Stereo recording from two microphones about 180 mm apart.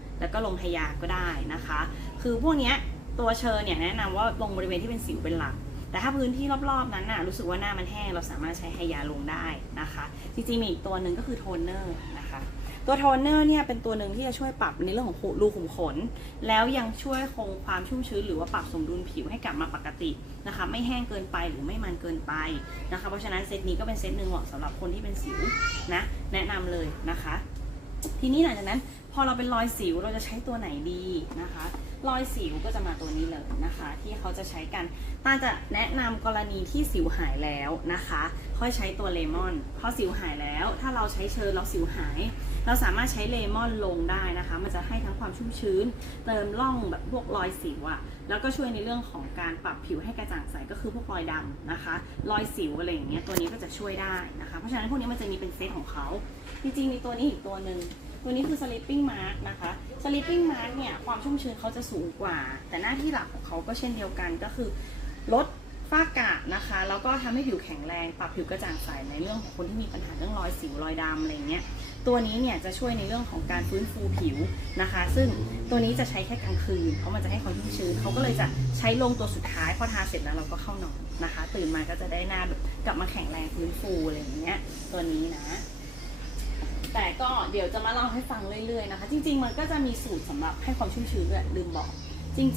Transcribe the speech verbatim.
แล้วก็ลงทยาก็ได้นะคะคือพวกนี้ตัวเชอร์เนี่ยแนะนำว่าลงบริเวณที่เป็นสิวเป็นหลักแต่ถ้าพื้นที่รอบๆนั้นน่ะรู้สึกว่าหน้ามันแห้งเราสามารถใช้ไฮยาลงได้นะคะจริงๆมีอีกตัวหนึ่งก็คือโทนเนอร์นะคะตัวโทนเนอร์เนี่ยเป็นตัวหนึ่งที่จะช่วยปรับในเรื่องของรูขุมขนแล้วยังช่วยคงความชุ่มชื้นหรือว่าปรับสมดุลผิวให้กลับมาปกตินะคะไม่แห้งเกินไปหรือไม่มันเกินไปนะคะเพราะฉะนั้นเซตนี้ก็เป็นเซตหนึ่งเหมาะสำหรับคนที่เป็นสิวนะแนะนำเลยนะคะทีนี้หลังจากนั้นพอเราเป็นรอยสิวเราจะใช้ตัวไหนดีนะคะรอยสิวก็จะมาตัวนี้เลยนะคะที่เขาจะใช้กันต้าจะแนะนำกรณีที่สิวหายแล้วนะคะค่อยใช้ตัวเลมอนพอสิวหายแล้วถ้าเราใช้เชอร์แล้วสิวหายเราสามารถใช้เลมอนลงได้นะคะมันจะให้ทั้งความชุ่มชื้นเติมร่องแบบพวกรอยสิวอะแล้วก็ช่วยในเรื่องของการปรับผิวให้กระจ่างใสก็คือพวกรอยดำนะคะรอยสิวอะไรอย่างเงี้ยตัวนี้ก็จะช่วยได้นะคะเพราะฉะนั้นพวกนี้มันจะมีเป็นเซตของเขาจริงๆมีตัวนี้อีกตัวหนึ่งตัวนี้คือ sleeping mask นะคะ sleeping mask เนี่ยความชุ่มชื้นเขาจะสูงกว่าแต่หน้าที่หลักของเขาก็เช่นเดียวกันก็คือลดฝ้ากระนะคะแล้วก็ทำให้ผิวแข็งแรงปรับผิวกระจ่างใสในเรื่องของคนที่มีปัญหาเรื่องรอยสิวรอยดำอะไรเงี้ยตัวนี้เนี่ยจะช่วยในเรื่องของการฟื้นฟูผิวนะคะซึ่งตัวนี้จะใช้แค่กลางคืนเพราะมันจะให้ความชุ่มชื้นเขาก็เลยจะใช้ลงตัวสุดท้ายพอทาเสร็จแล้วเราก็เข้านอนนะคะตื่นมาก็จะได้หน้าแบบกลับมาแข็งแรงฟื้นฟูอะไรอย่างเงี้ยตัวนี้นะแต่ก็เดี๋ยวจะมาเล่าให้ฟังเรื่อยๆนะคะจริงๆมันก็จะมีสูตรสำหรับให้ความชุ่มชื้นด้วยลืมบอกจริง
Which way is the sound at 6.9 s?
10° left (ahead or behind).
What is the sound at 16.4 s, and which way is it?
A woman's voice, 10° left (ahead or behind).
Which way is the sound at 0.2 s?
Centre (ahead or behind).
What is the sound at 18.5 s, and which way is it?
A woman's voice, 5° left (ahead or behind).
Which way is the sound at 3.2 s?
5° left (ahead or behind).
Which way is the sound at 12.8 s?
10° left (ahead or behind).